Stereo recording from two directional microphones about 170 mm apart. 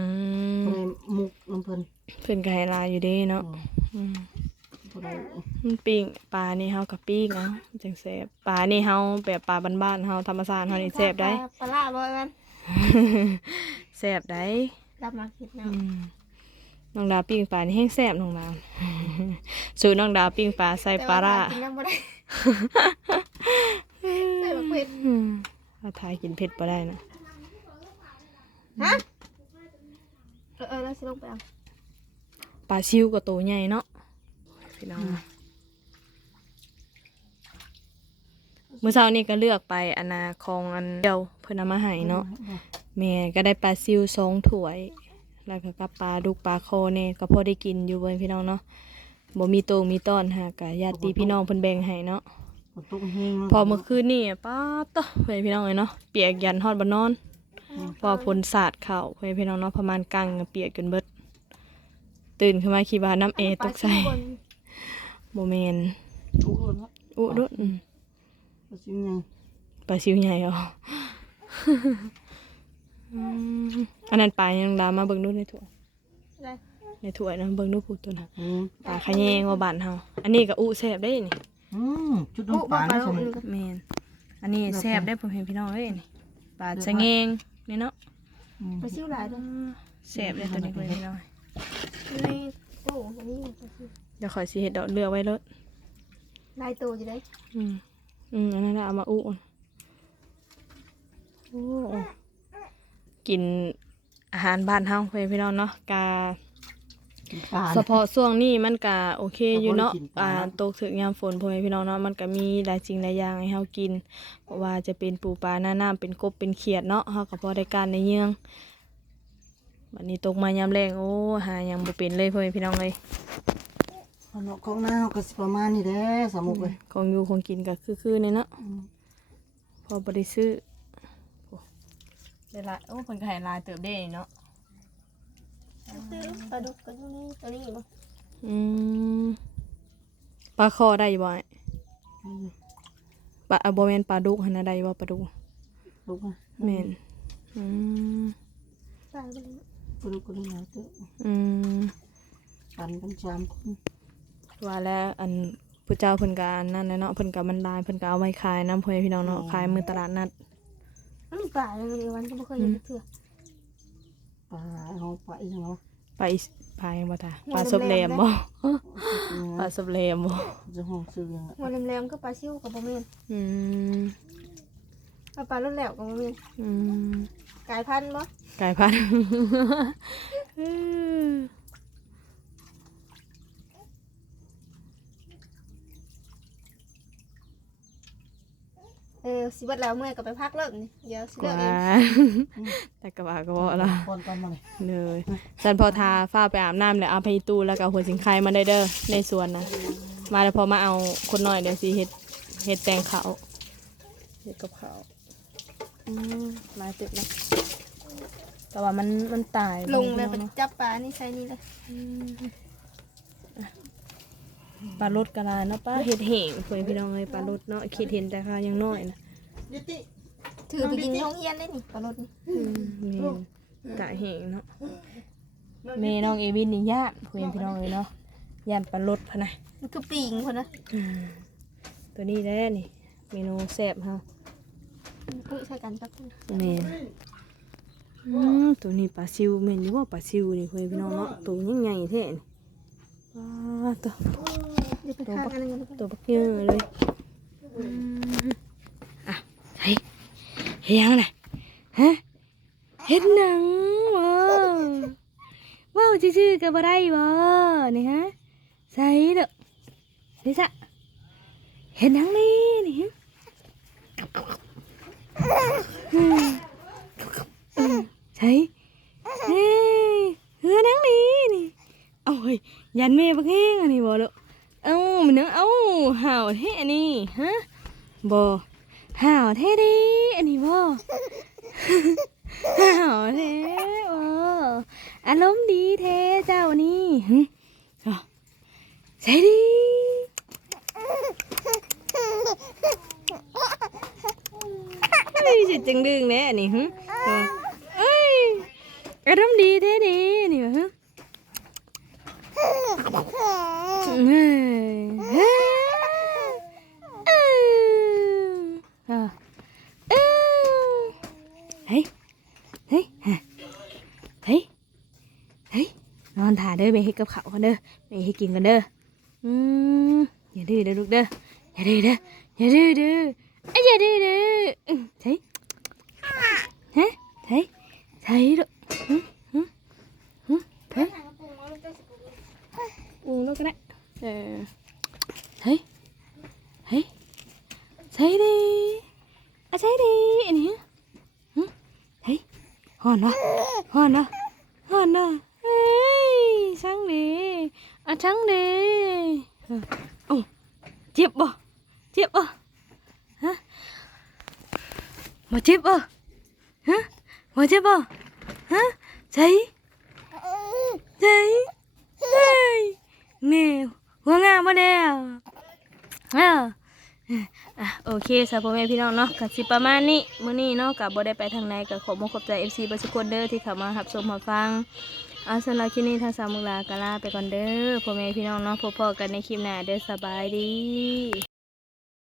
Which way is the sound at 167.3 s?
40° right (ahead or behind).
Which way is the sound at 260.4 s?
45° right (ahead or behind).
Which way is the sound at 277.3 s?
20° right (ahead or behind).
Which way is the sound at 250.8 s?
40° right (ahead or behind).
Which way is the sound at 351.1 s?
35° right (ahead or behind).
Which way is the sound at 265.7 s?
45° right (ahead or behind).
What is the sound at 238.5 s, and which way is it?
Speech, 90° right.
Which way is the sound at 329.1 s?
30° right (ahead or behind).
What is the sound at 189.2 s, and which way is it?
Speech, 10° right (ahead or behind).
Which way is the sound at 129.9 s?
60° right (ahead or behind).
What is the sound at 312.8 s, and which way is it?
Speech, 55° right (ahead or behind).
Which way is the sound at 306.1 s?
60° right (ahead or behind).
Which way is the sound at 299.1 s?
50° right (ahead or behind).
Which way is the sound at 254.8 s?
65° right (ahead or behind).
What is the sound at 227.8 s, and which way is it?
Speech, 30° right (ahead or behind).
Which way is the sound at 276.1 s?
35° right (ahead or behind).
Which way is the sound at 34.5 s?
10° right (ahead or behind).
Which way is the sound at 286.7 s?
65° right (ahead or behind).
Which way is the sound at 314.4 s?
35° right (ahead or behind).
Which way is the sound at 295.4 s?
50° right (ahead or behind).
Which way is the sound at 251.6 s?
55° right (ahead or behind).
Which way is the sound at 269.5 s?
50° right (ahead or behind).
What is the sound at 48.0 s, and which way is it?
Speech, 45° right (ahead or behind).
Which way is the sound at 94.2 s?
25° right (ahead or behind).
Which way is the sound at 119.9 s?
35° right (ahead or behind).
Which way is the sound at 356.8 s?
5° right (ahead or behind).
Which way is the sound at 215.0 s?
45° right (ahead or behind).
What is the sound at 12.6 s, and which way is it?
Speech, 40° right (ahead or behind).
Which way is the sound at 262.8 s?
45° right (ahead or behind).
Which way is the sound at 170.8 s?
10° left (ahead or behind).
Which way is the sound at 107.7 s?
55° right (ahead or behind).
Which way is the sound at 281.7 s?
70° right (ahead or behind).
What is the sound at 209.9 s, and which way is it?
Speech, 45° right (ahead or behind).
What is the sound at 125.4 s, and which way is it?
Speech, centre (ahead or behind).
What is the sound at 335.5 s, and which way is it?
Speech, 30° right (ahead or behind).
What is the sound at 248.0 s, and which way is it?
Speech, 10° right (ahead or behind).